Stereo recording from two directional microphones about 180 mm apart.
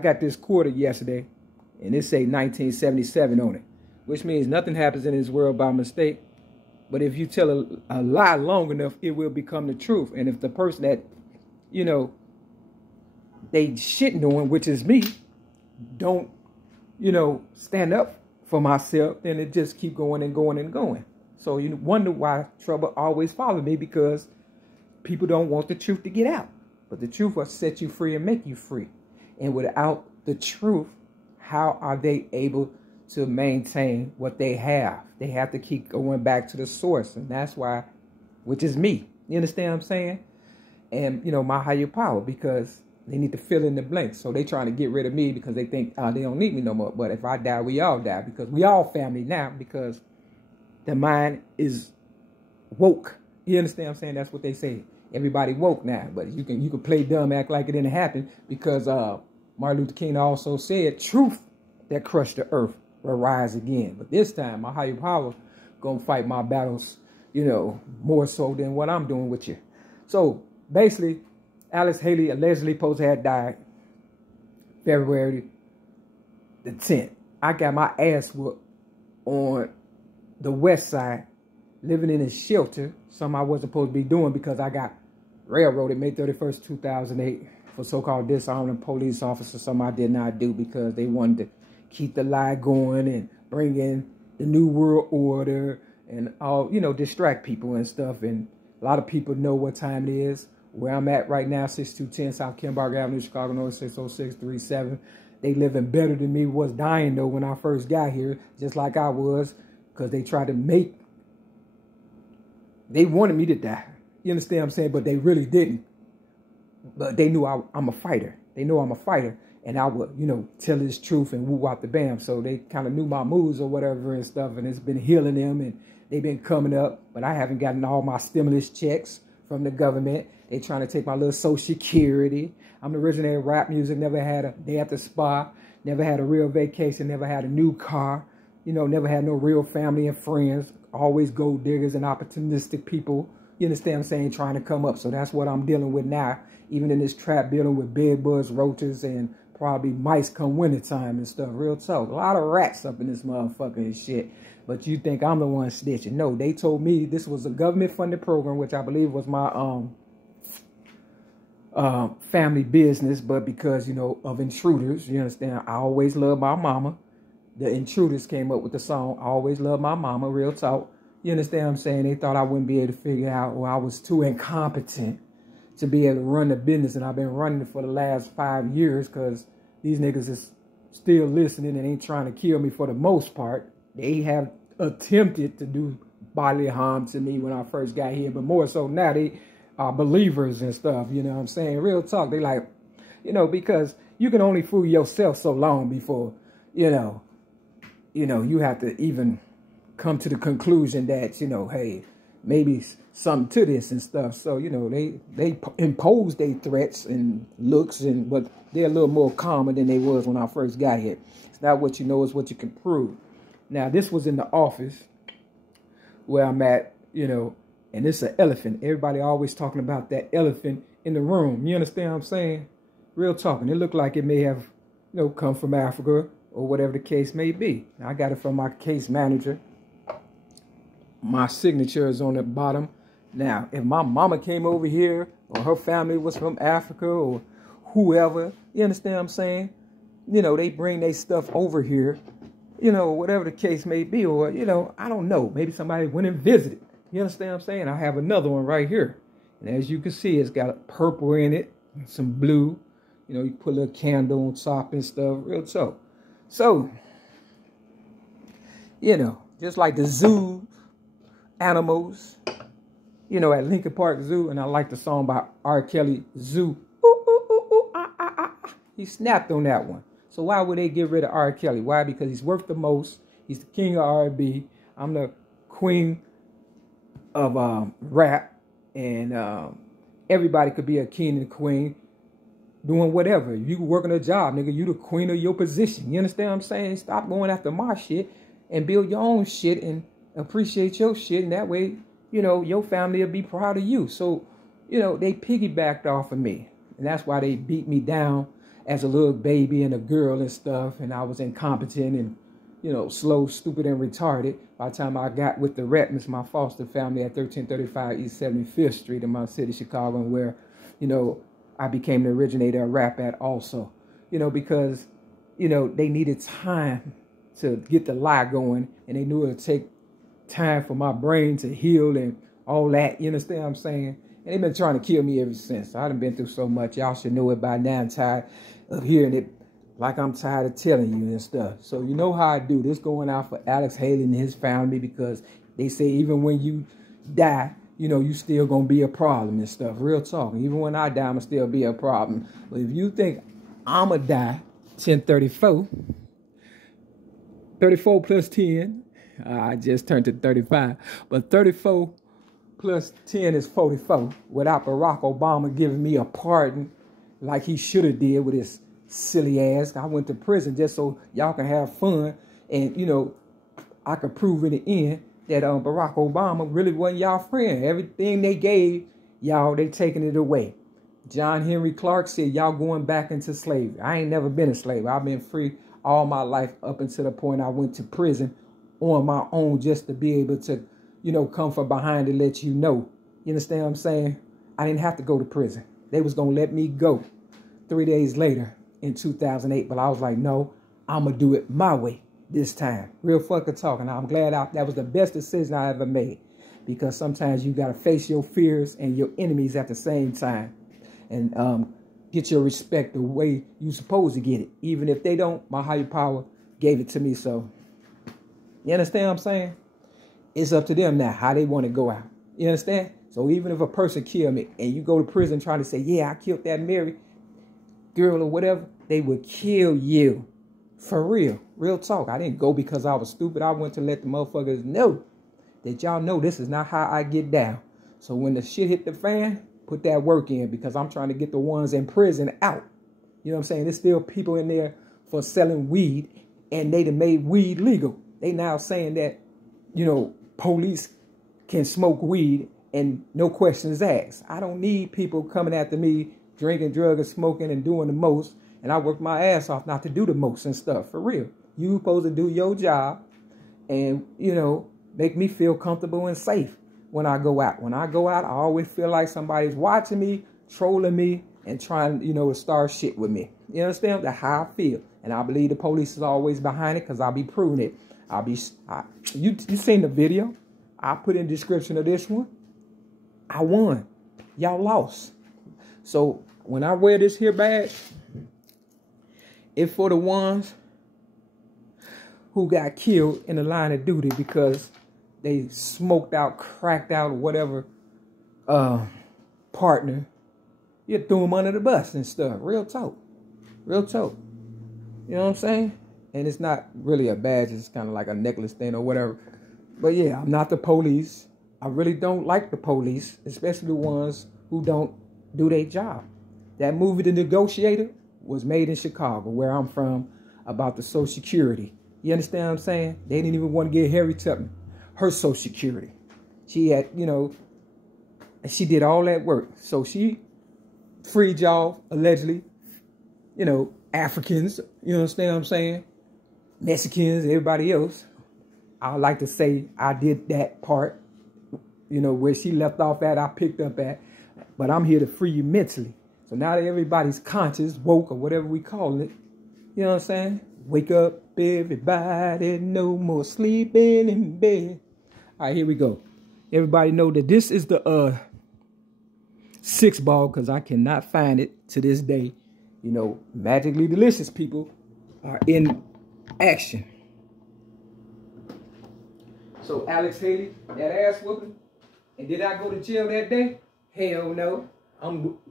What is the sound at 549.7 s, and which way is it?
Speech, 50° right (ahead or behind).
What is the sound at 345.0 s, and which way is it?
Speech, 40° right (ahead or behind).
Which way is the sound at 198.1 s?
10° right (ahead or behind).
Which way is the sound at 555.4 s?
50° right (ahead or behind).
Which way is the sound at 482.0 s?
15° right (ahead or behind).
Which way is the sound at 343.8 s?
15° right (ahead or behind).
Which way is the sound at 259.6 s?
30° right (ahead or behind).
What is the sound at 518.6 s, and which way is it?
A man's voice, 15° right (ahead or behind).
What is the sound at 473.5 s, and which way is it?
Speech, 15° right (ahead or behind).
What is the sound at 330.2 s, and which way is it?
Speech, 20° right (ahead or behind).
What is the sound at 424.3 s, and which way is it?
Speech, 20° right (ahead or behind).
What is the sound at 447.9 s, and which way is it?
Speech, 15° right (ahead or behind).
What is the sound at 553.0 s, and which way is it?
Speech, 15° right (ahead or behind).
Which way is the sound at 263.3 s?
10° right (ahead or behind).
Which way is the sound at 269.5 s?
10° right (ahead or behind).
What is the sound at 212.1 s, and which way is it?
Speech, 15° right (ahead or behind).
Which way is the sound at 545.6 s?
30° right (ahead or behind).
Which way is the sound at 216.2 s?
10° right (ahead or behind).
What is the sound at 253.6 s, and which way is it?
Speech, 25° right (ahead or behind).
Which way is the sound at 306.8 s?
20° right (ahead or behind).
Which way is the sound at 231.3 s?
5° left (ahead or behind).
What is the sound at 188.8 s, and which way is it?
Speech, 10° right (ahead or behind).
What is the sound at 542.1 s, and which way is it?
Speech, 15° right (ahead or behind).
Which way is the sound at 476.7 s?
25° right (ahead or behind).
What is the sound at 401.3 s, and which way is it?
Speech, 15° right (ahead or behind).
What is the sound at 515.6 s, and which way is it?
Speech, 10° right (ahead or behind).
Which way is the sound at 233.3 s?
10° right (ahead or behind).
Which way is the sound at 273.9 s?
15° right (ahead or behind).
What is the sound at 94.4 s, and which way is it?
Speech, 15° right (ahead or behind).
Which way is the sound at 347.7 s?
60° right (ahead or behind).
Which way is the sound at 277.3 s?
10° right (ahead or behind).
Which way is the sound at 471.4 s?
15° right (ahead or behind).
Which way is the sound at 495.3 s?
15° right (ahead or behind).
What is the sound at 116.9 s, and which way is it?
Speech, 15° right (ahead or behind).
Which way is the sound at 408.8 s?
15° right (ahead or behind).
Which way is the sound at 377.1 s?
15° right (ahead or behind).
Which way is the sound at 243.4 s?
20° right (ahead or behind).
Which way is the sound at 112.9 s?
10° right (ahead or behind).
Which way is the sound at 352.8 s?
25° right (ahead or behind).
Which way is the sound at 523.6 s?
15° right (ahead or behind).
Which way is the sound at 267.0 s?
10° right (ahead or behind).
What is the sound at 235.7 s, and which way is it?
Speech, 15° right (ahead or behind).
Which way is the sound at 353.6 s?
15° right (ahead or behind).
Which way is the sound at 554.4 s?
20° right (ahead or behind).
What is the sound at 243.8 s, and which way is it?
Speech, 5° right (ahead or behind).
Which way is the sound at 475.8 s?
15° right (ahead or behind).